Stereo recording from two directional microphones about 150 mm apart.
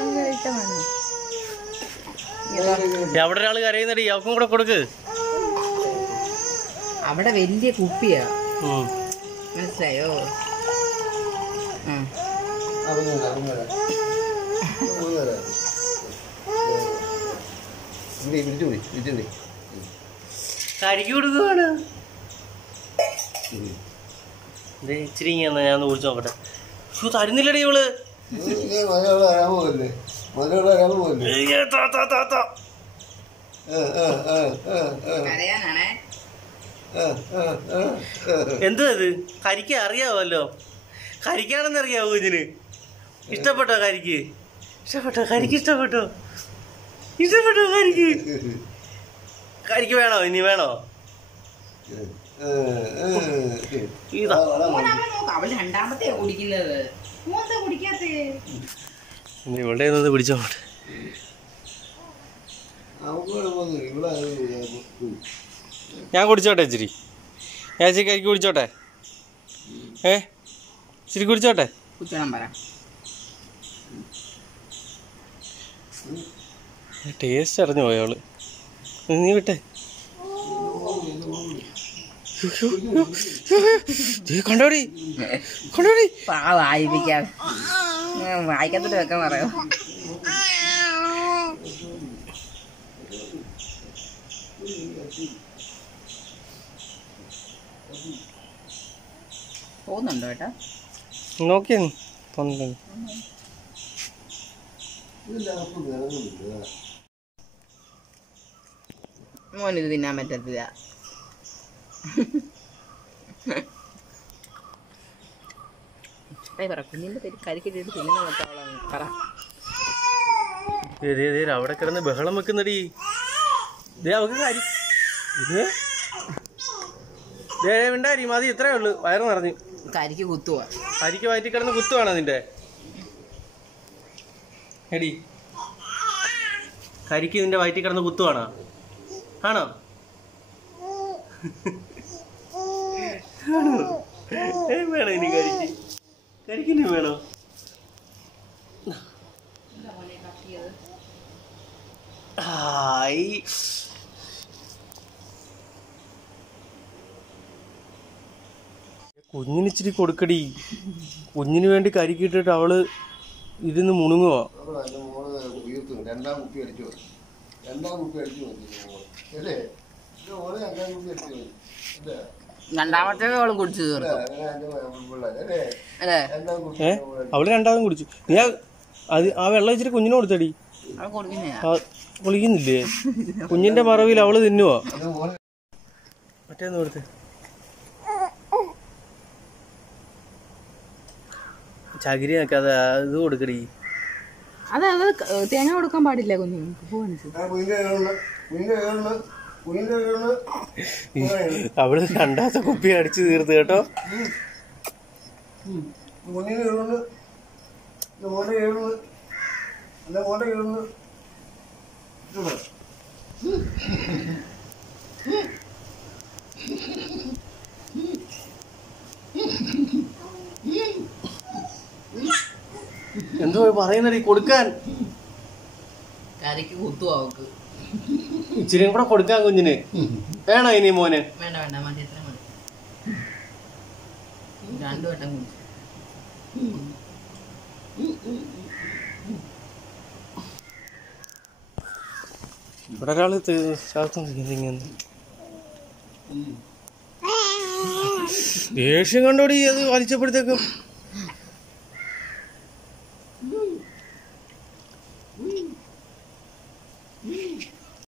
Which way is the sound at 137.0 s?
10° left (ahead or behind).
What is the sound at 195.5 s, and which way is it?
Speech, centre (ahead or behind).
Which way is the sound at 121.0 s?
10° left (ahead or behind).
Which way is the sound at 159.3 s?
5° left (ahead or behind).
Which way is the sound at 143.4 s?
10° left (ahead or behind).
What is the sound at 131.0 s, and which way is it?
A man's voice, 15° left (ahead or behind).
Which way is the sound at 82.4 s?
5° left (ahead or behind).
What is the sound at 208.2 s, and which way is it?
A man's voice, 10° left (ahead or behind).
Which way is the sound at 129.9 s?
50° right (ahead or behind).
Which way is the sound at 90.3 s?
30° left (ahead or behind).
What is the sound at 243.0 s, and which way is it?
Speech, 10° left (ahead or behind).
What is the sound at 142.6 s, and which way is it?
Babbling, 15° left (ahead or behind).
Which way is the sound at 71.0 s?
10° left (ahead or behind).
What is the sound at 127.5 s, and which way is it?
A man's voice, 15° left (ahead or behind).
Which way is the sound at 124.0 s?
5° left (ahead or behind).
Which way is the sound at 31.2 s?
Centre (ahead or behind).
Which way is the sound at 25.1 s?
Centre (ahead or behind).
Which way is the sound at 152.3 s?
15° left (ahead or behind).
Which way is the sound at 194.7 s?
5° left (ahead or behind).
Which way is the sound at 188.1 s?
5° right (ahead or behind).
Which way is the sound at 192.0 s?
10° left (ahead or behind).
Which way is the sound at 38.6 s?
10° left (ahead or behind).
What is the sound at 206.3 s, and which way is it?
Speech, 5° left (ahead or behind).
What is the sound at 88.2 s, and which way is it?
Speech, 5° left (ahead or behind).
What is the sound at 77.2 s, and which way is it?
Speech, 5° left (ahead or behind).